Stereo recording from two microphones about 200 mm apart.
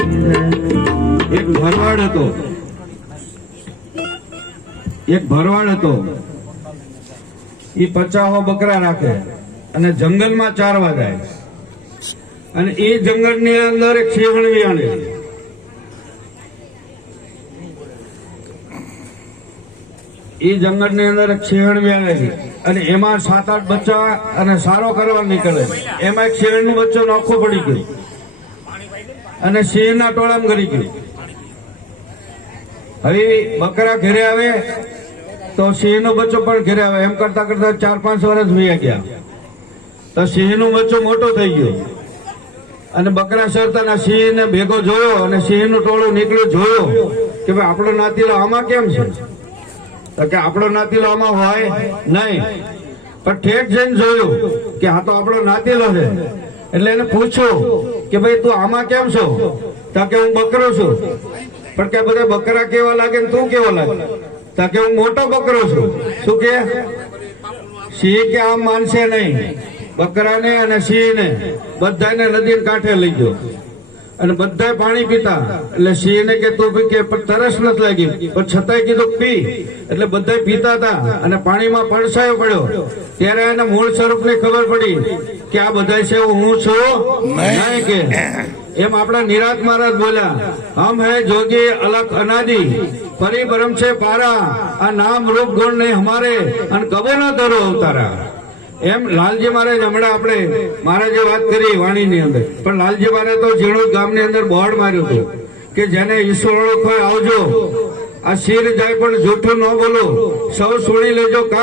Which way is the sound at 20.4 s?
60° right (ahead or behind).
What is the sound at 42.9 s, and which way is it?
A man's voice, 60° right (ahead or behind).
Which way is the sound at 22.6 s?
55° right (ahead or behind).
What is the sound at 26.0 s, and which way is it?
A man's voice, 65° right (ahead or behind).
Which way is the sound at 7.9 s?
55° right (ahead or behind).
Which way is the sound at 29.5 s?
55° right (ahead or behind).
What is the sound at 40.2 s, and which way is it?
A man's voice, 60° right (ahead or behind).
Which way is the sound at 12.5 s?
55° right (ahead or behind).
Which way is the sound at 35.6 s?
60° right (ahead or behind).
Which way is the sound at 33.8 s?
60° right (ahead or behind).